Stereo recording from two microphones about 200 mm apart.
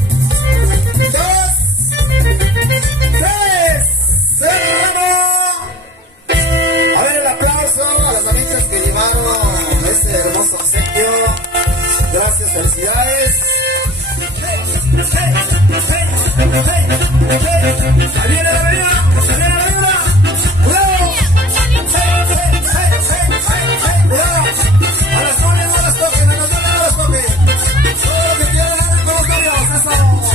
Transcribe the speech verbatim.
Gracias, felicidades. Ahí viene la venida, ahí viene la venida. Cuidado. Cuidado. A las novias no las toquen, a las novias no las toquen. Todo lo que quieran con los novios, eso.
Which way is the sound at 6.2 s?
60° right (ahead or behind).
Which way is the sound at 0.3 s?
60° right (ahead or behind).